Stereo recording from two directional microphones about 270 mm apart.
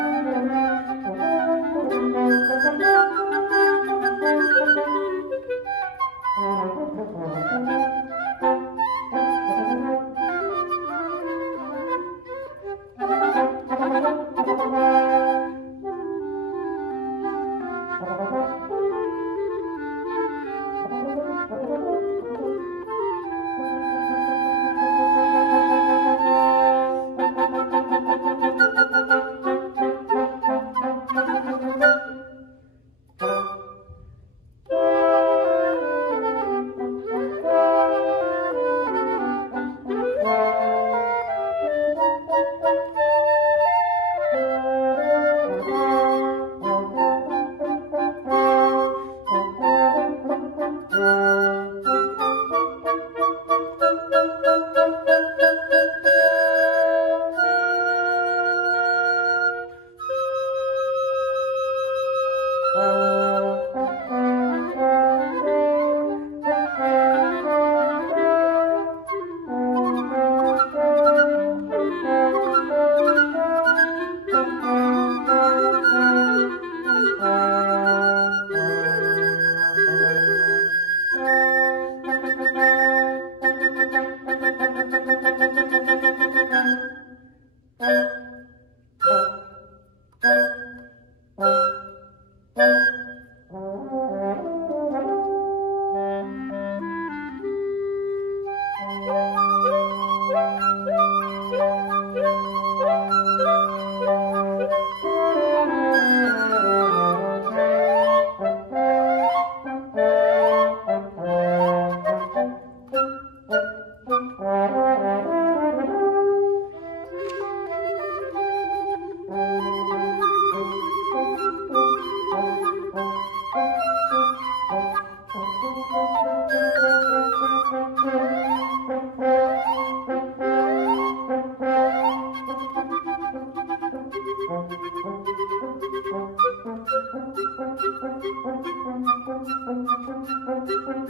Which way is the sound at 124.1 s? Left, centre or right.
Centre.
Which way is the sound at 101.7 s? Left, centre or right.
Centre.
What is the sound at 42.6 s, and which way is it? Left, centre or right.
Flute, centre.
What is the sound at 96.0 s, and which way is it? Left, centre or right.
Music, centre.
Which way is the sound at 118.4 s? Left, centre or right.
Centre.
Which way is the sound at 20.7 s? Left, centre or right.
Centre.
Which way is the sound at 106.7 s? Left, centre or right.
Centre.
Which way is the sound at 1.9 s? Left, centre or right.
Centre.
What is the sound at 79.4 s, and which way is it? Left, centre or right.
Music, centre.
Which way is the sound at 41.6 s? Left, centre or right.
Centre.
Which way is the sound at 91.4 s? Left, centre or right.
Centre.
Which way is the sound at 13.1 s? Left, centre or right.
Centre.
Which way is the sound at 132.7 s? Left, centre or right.
Centre.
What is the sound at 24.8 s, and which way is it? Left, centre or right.
Music, centre.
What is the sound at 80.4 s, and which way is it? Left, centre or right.
Flute, centre.